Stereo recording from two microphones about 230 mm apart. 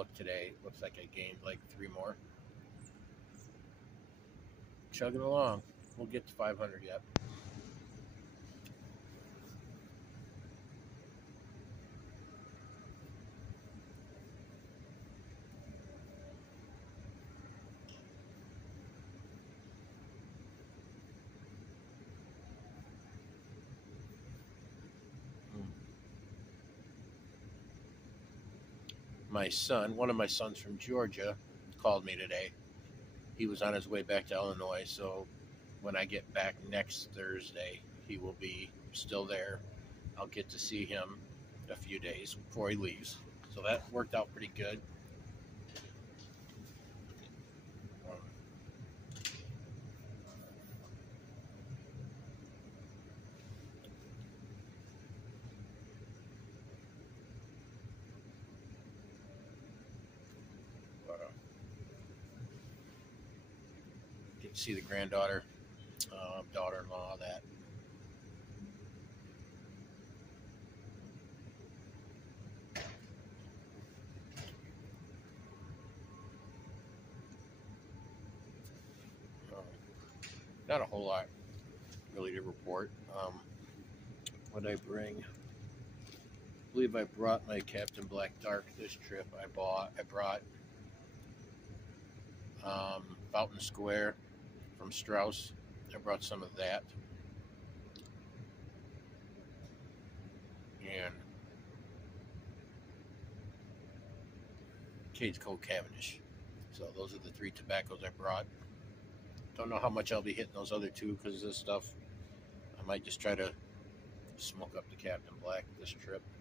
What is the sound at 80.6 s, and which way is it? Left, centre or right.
Speech, centre.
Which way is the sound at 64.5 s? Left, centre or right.
Centre.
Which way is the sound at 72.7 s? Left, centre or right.
Right.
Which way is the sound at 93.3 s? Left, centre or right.
Centre.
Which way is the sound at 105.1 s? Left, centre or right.
Centre.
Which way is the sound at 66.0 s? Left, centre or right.
Centre.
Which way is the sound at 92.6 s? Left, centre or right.
Centre.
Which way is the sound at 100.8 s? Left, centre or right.
Centre.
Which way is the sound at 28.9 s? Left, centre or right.
Centre.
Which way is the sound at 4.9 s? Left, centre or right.
Centre.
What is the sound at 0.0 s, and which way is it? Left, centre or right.
Speech, centre.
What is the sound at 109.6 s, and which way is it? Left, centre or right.
Speech, centre.